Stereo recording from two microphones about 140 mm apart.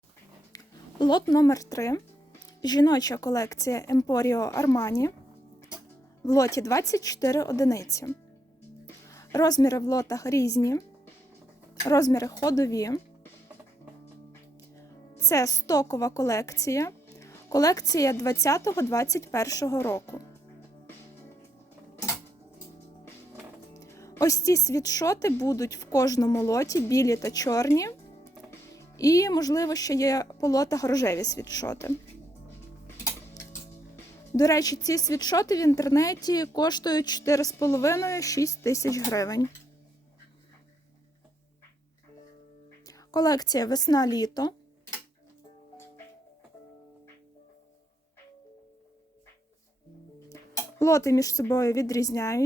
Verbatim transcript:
Лот номер три. Жіноча колекція Emporio Armani. В лоті двадцять чотири одиниці. Розміри в лотах різні. Розміри ходові. Це стокова колекція. Колекція двадцятого двадцять першого року. Ось ці світшоти будуть в кожному лоті, білі та чорні. І, можливо, ще є по лотах рожеві світшоти. До речі, ці світшоти в інтернеті коштують чотири з половиною - шість тисяч гривень. Колекція весна-літо. Лоти між собою відрізняються.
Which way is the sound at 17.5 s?
25° left (ahead or behind).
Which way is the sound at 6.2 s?
25° left (ahead or behind).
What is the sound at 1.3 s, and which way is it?
Speech, 25° left (ahead or behind).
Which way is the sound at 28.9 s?
25° left (ahead or behind).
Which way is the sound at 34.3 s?
25° left (ahead or behind).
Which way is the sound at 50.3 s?
20° left (ahead or behind).